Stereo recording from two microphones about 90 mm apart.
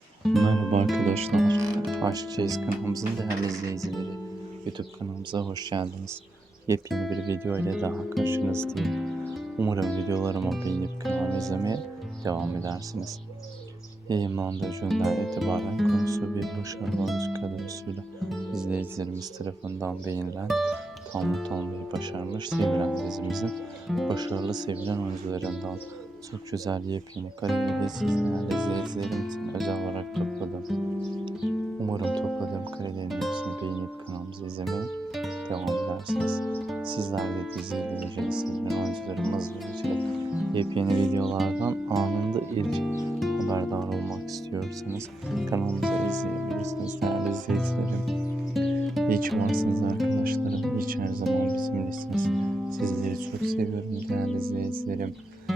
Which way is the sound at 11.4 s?
40° right (ahead or behind).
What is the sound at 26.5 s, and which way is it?
Speech, 50° right (ahead or behind).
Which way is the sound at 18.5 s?
10° right (ahead or behind).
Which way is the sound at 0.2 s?
Centre (ahead or behind).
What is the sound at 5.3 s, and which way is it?
Speech, 50° right (ahead or behind).